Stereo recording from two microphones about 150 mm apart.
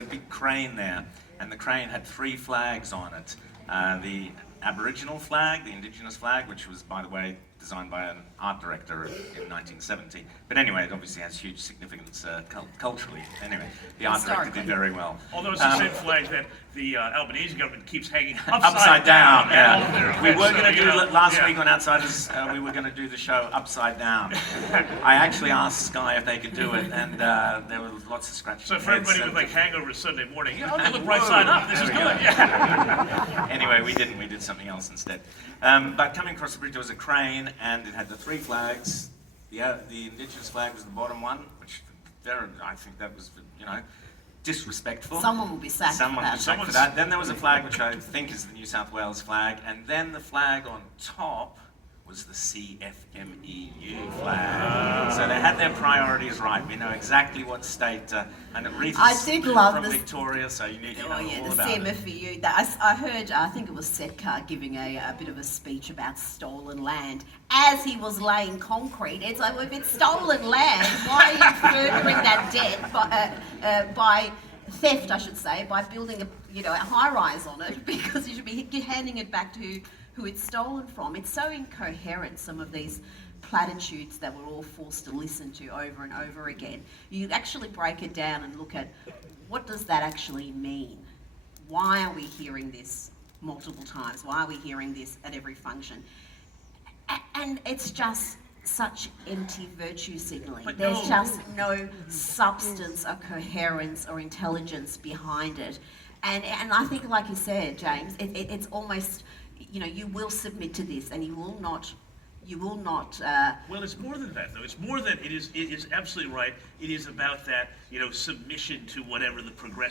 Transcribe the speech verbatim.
A big crane there, and the crane had three flags on it. Uh, the Aboriginal flag, the Indigenous flag, which was, by the way, designed by an art director in nineteen seventy. But anyway, it obviously has huge significance uh, cult culturally. Anyway, the art director did very well. Although it's um, the same flag that the uh, Albanese government keeps hanging upside, upside down. down yeah. We were going to do, know, last yeah. week on Outsiders, uh, we were going to do the show upside down. I actually asked Sky if they could do it, and uh, there were lots of scratches. So for everybody with like hangovers Sunday morning, yeah, I'm going to look right side up, this there is good. Yeah. Anyway, we didn't, we did something else instead. Um, but coming across the bridge, there was a crane, and it had the three flags. The, uh, the Indigenous flag was the bottom one, which there, I think that was, you know, disrespectful. Someone will be sacked Someone for that. Someone for that. Then there was a flag which I think is the New South Wales flag, and then the flag on top was the C F M E U flag. Uh, so they had their priorities right. We know exactly what state, uh, and it reads I did love from this, Victoria, so you need to know oh, yeah, all the about C M F E U. it. That, I, I heard, I think it was Setka giving a, a bit of a speech about stolen land as he was laying concrete. It's like, well, if it's stolen land, why are you furthering that debt by, uh, uh, by theft, I should say, by building a, you know, a high-rise on it, because you should be handing it back to who it's stolen from. It's so incoherent, some of these platitudes that we're all forced to listen to over and over again. You actually break it down and look at, what does that actually mean? Why are we hearing this multiple times? Why are we hearing this at every function? And it's just such empty virtue signalling. But There's no. just no substance or coherence or intelligence behind it. And and I think, like you said, James, it, it, it's almost, you know, you will submit to this, and you will not, you will not. Uh, well, it's more than that, though. It's more than it is. It is absolutely right. It is about that, you know, submission to whatever the progressive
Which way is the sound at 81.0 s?
25° left (ahead or behind).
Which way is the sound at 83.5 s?
25° left (ahead or behind).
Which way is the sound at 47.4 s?
40° left (ahead or behind).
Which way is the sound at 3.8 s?
Centre (ahead or behind).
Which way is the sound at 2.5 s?
35° left (ahead or behind).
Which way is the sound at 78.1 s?
Centre (ahead or behind).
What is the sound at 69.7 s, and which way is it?
A woman's voice, centre (ahead or behind).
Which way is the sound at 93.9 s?
30° left (ahead or behind).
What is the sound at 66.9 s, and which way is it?
A woman's voice, centre (ahead or behind).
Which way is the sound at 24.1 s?
Centre (ahead or behind).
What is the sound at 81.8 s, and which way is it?
A woman's voice, 10° left (ahead or behind).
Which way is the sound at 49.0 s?
Centre (ahead or behind).